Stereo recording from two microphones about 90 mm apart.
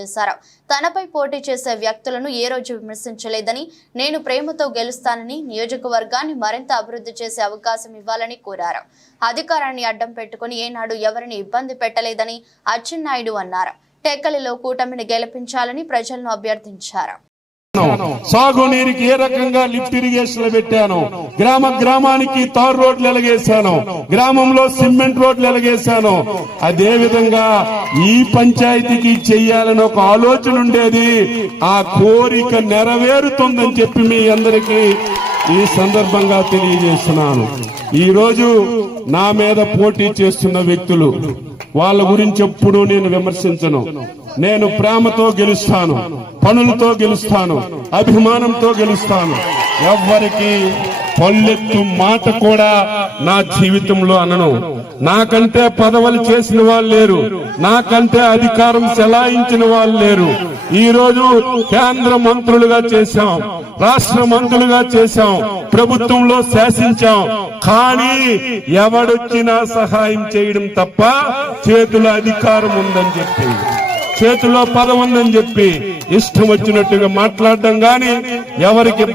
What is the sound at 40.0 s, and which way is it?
A man's voice, 35° left (ahead or behind).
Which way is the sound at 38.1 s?
25° left (ahead or behind).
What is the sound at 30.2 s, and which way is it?
Speech, 25° left (ahead or behind).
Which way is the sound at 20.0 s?
5° left (ahead or behind).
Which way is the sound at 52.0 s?
5° left (ahead or behind).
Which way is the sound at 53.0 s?
15° right (ahead or behind).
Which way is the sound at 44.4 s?
30° left (ahead or behind).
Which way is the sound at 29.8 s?
10° left (ahead or behind).